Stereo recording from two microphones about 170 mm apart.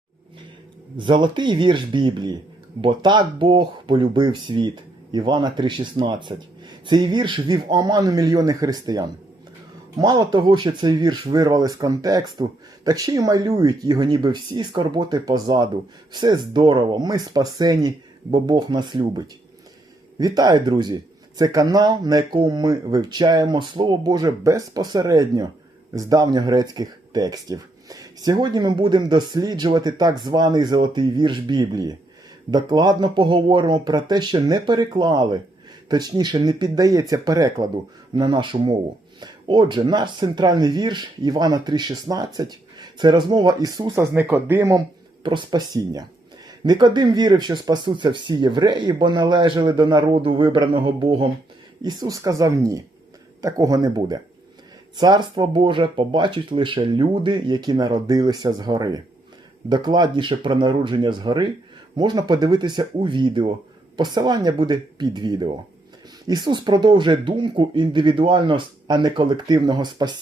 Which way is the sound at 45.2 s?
30° right (ahead or behind).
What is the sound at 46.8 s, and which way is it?
Speech, 25° right (ahead or behind).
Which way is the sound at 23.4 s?
25° right (ahead or behind).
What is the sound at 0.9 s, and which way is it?
Speech, 30° right (ahead or behind).